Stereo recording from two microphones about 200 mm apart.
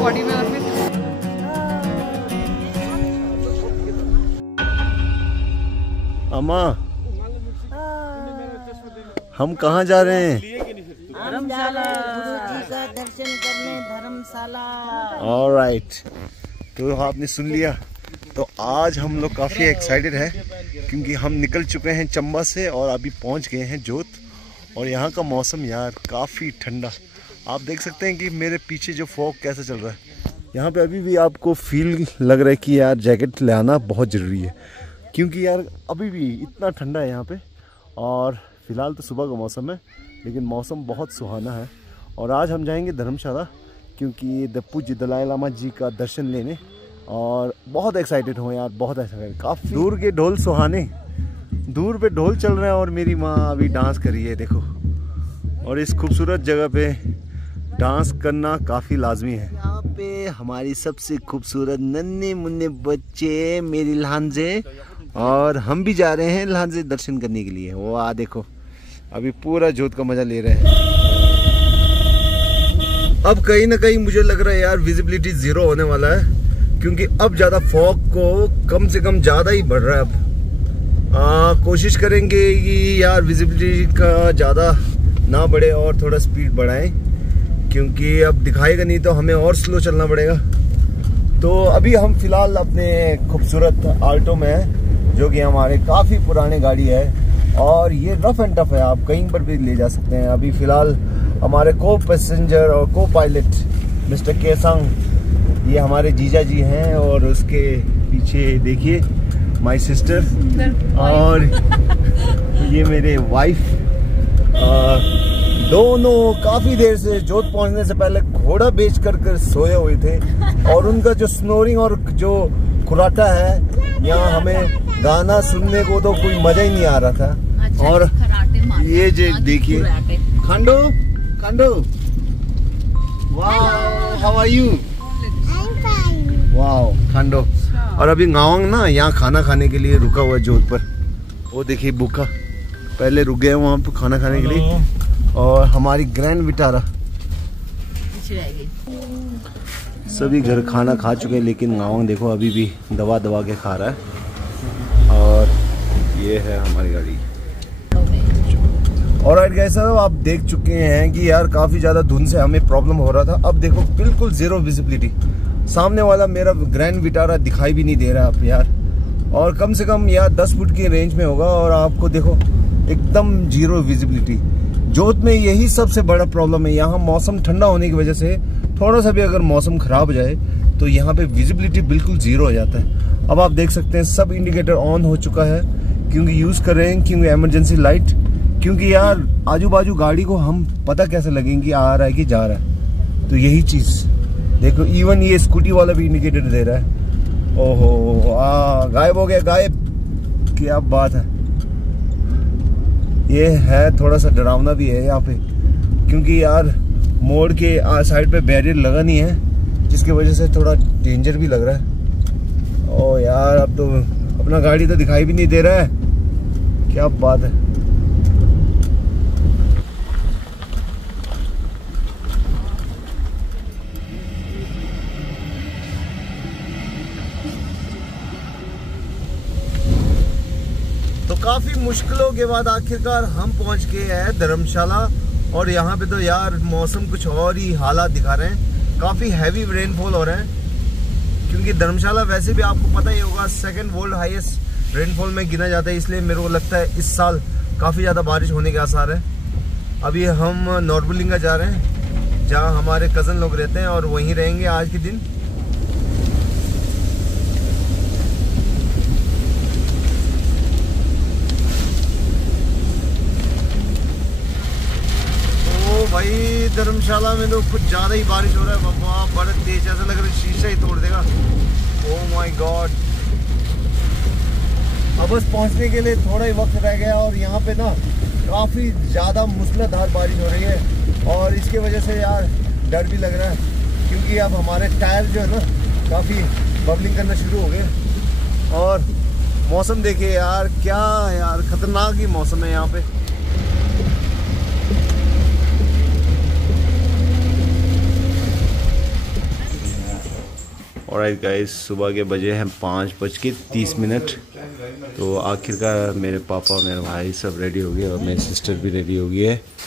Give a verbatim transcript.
Body में और फिर अम्मा हम कहाँ जा रहे हैं? धर्मशाला का दर्शन करने धर्मशाला। ऑलराइट, तो आपने सुन लिया। तो आज हम लोग काफ़ी एक्साइटेड है क्योंकि हम निकल चुके हैं चंबा से और अभी पहुंच गए हैं जोत। और यहाँ का मौसम यार काफ़ी ठंडा, आप देख सकते हैं कि मेरे पीछे जो फॉग कैसा चल रहा है। यहाँ पे अभी भी आपको फील लग रहा है कि यार जैकेट ले आना बहुत ज़रूरी है क्योंकि यार अभी भी इतना ठंडा है यहाँ पे। और फ़िलहाल तो सुबह का मौसम है लेकिन मौसम बहुत सुहाना है। और आज हम जाएंगे धर्मशाला क्योंकि द पूज्य दलाई लामा जी का दर्शन लेने। और बहुत एक्साइटेड हूँ यार, बहुत एक्साइटेड। काफ़ी दूर के ढोल सुहाने, दूर पे ढोल चल रहे हैं और मेरी माँ अभी डांस कर रही है देखो। और इस खूबसूरत जगह पे डांस करना काफ़ी लाजमी है। यहाँ पे हमारी सबसे खूबसूरत नन्हे मुन्ने बच्चे मेरी लांजे, और हम भी जा रहे हैं लांजे दर्शन करने के लिए। वो आ देखो अभी पूरा जोत का मजा ले रहे हैं। अब कहीं ना कहीं मुझे लग रहा है यार विजिबिलिटी जीरो होने वाला है क्योंकि अब ज़्यादा फॉग को कम से कम ज़्यादा ही बढ़ रहा है। अब आ, कोशिश करेंगे कि यार विजिबिलिटी का ज़्यादा ना बढ़े और थोड़ा स्पीड बढ़ाएं क्योंकि अब दिखाएगा नहीं तो हमें और स्लो चलना पड़ेगा। तो अभी हम फिलहाल अपने खूबसूरत आल्टो में हैं जो कि हमारे काफ़ी पुराने गाड़ी है और ये रफ एंड टफ है, आप कहीं पर भी ले जा सकते हैं। अभी फ़िलहाल हमारे को पैसेंजर और को पायलट मिस्टर केसंग ये हमारे जीजा जी हैं और उसके पीछे देखिए माय सिस्टर और ये मेरे वाइफ। दोनों काफ़ी देर से जोत पहुंचने से पहले घोड़ा बेच कर कर सोए हुए थे और उनका जो स्नोरिंग और जो खुराटा है यहाँ हमें गाना सुनने को तो कोई मजा ही नहीं आ रहा था। अच्छा, और ये जो देखिए खांडो खांडो wow how are you? Wow खांडो। और अभी गांव ना यहाँ खाना खाने के लिए रुका हुआ है जोत पर। वो देखिए बुका पहले रुक गए वहाँ पर खाना खाने के लिए। और हमारी ग्रैंड विटारा सभी घर खाना खा चुके हैं लेकिन गाँव देखो अभी भी दबा दबा के खा रहा है। और ये है हमारी गाड़ी। ऑलराइट गाइस, आप देख चुके हैं कि यार काफी ज्यादा धुंध से हमें प्रॉब्लम हो रहा था। अब देखो बिल्कुल जीरो विजिबिलिटी, सामने वाला मेरा ग्रैंड विटारा दिखाई भी नहीं दे रहा अब यार, और कम से कम यार दस फुट की रेंज में होगा और आपको देखो एकदम जीरो विजिबिलिटी। जोत में यही सबसे बड़ा प्रॉब्लम है, यहाँ मौसम ठंडा होने की वजह से थोड़ा सा भी अगर मौसम खराब हो जाए तो यहाँ पे विजिबिलिटी बिल्कुल जीरो हो जाता है। अब आप देख सकते हैं सब इंडिकेटर ऑन हो चुका है, क्योंकि यूज कर रहे हैं क्योंकि इमरजेंसी लाइट, क्योंकि यार आजू बाजू गाड़ी को हम पता कैसे लगेंगे आ रहा है कि जा रहा है, तो यही चीज देखो। इवन ये स्कूटी वाला भी इंडिकेटर दे रहा है। ओहो आ गायब हो गया, गायब, क्या बात है। ये है थोड़ा सा डरावना भी है यहाँ पे, क्योंकि यार मोड़ के साइड पे बैरियर लगा नहीं है, जिसकी वजह से थोड़ा डेंजर भी लग रहा है। ओ यार अब तो अपना गाड़ी तो दिखाई भी नहीं दे रहा है, क्या बात है। तो काफी मुश्किलों के बाद आखिरकार हम पहुंच गए हैं धर्मशाला, और यहाँ पे तो यार मौसम कुछ और ही हालात दिखा रहे हैं, काफी हैवी रेनफॉल हो रहे हैं, क्योंकि धर्मशाला वैसे भी आपको पता ही होगा सेकंड वर्ल्ड हाईएस्ट रेनफॉल में गिना जाता है, इसलिए मेरे को लगता है इस साल काफी ज्यादा बारिश होने के आसार है। अभी हम नॉर्बलिंगा जा रहे हैं, जहाँ हमारे कजन लोग रहते हैं, और वहीं रहेंगे आज के दिन। भाई धर्मशाला में तो कुछ ज्यादा ही बारिश हो रहा है बाबा, बड़ा तेज, ऐसा लग रहा है शीशा ही तोड़ देगा। Oh my God. अब बस पहुंचने के लिए थोड़ा ही वक्त रह गया, और यहाँ पे ना काफी ज्यादा मूसलाधार बारिश हो रही है, और इसकी वजह से यार डर भी लग रहा है, क्योंकि अब हमारे टायर जो है ना काफी बबलिंग करना शुरू हो गए। और मौसम देखिए यार, क्या यार खतरनाक ही मौसम है यहाँ पे। ऑलराइट गाइस, सुबह के बजे हैं पाँच बज के तीस मिनट। तो आखिरकार मेरे पापा, मेरे भाई सब रेडी हो गए, और मेरी सिस्टर भी रेडी हो गई है।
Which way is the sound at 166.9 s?
15° right (ahead or behind).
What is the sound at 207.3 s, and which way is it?
Speech, 10° left (ahead or behind).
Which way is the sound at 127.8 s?
35° left (ahead or behind).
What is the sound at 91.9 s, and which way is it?
Speech, 15° left (ahead or behind).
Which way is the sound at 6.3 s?
Centre (ahead or behind).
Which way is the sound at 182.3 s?
20° right (ahead or behind).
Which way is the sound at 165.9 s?
10° right (ahead or behind).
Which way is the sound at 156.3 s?
5° right (ahead or behind).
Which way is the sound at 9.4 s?
Centre (ahead or behind).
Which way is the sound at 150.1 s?
5° left (ahead or behind).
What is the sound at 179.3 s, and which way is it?
Speech, 20° right (ahead or behind).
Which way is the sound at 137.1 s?
5° left (ahead or behind).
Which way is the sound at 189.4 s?
5° left (ahead or behind).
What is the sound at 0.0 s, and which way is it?
Speech, 5° left (ahead or behind).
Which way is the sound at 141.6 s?
Centre (ahead or behind).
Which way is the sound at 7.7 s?
15° right (ahead or behind).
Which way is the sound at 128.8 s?
15° left (ahead or behind).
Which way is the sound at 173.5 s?
20° left (ahead or behind).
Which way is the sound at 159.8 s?
10° left (ahead or behind).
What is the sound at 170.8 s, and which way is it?
Speech, 10° left (ahead or behind).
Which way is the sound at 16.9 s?
15° left (ahead or behind).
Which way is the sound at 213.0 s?
20° left (ahead or behind).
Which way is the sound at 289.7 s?
Centre (ahead or behind).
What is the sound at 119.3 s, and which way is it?
Speech, 15° left (ahead or behind).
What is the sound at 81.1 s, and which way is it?
A man's voice, 10° left (ahead or behind).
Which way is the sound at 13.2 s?
Centre (ahead or behind).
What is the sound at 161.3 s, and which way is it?
Speech, 10° left (ahead or behind).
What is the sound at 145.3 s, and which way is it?
Speech, 10° right (ahead or behind).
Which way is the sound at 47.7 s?
10° left (ahead or behind).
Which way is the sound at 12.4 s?
15° right (ahead or behind).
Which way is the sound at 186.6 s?
10° right (ahead or behind).